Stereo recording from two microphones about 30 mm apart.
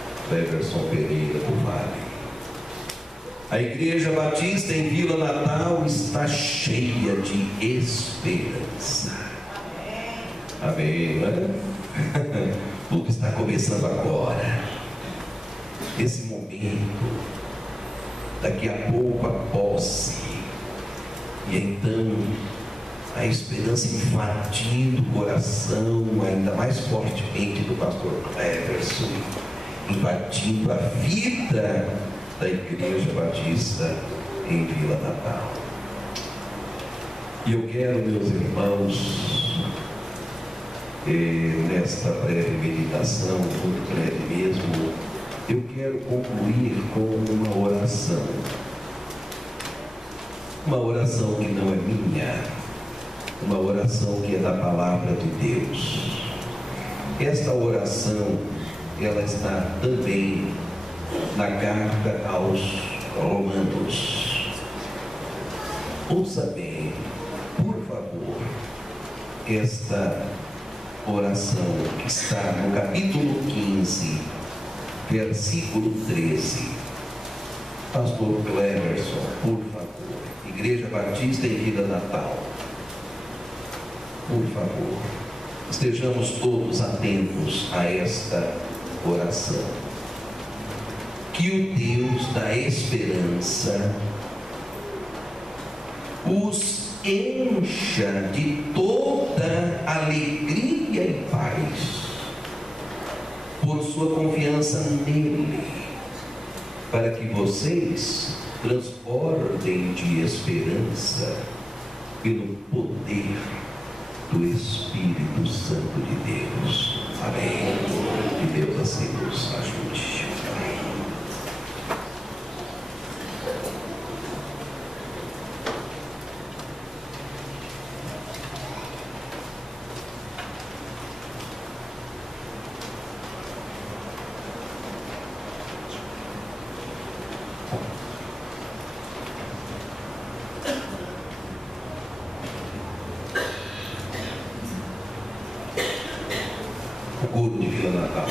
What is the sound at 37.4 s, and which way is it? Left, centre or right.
A man's voice, centre.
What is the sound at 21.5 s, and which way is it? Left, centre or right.
A man's voice, centre.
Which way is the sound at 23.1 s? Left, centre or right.
Centre.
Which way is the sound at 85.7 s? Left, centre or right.
Centre.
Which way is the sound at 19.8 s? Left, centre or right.
Centre.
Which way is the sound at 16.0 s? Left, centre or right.
Centre.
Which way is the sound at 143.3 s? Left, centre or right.
Centre.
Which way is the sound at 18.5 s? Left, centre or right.
Centre.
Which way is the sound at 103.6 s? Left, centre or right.
Centre.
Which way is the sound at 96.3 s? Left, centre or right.
Centre.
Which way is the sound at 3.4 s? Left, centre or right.
Centre.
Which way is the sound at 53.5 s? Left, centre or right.
Centre.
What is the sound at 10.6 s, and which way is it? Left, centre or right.
A man's voice, centre.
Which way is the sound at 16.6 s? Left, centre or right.
Centre.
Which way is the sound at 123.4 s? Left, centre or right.
Centre.